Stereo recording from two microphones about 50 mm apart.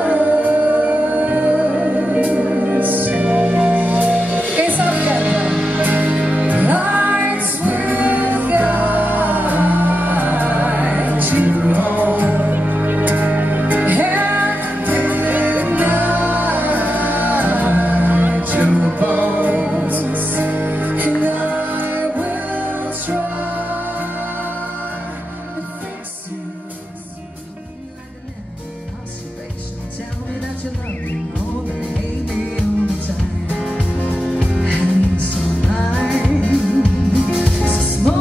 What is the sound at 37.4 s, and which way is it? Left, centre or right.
Music, left.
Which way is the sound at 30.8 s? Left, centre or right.
Left.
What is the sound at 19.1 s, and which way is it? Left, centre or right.
Music, right.